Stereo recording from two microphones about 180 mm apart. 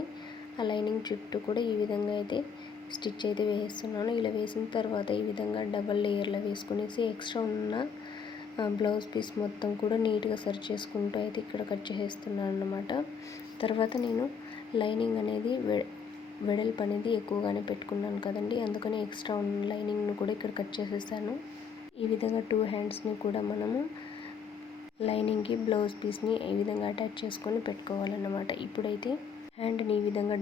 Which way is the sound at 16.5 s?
25° left (ahead or behind).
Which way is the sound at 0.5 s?
25° left (ahead or behind).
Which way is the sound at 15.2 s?
30° left (ahead or behind).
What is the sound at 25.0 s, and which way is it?
Speech, 35° left (ahead or behind).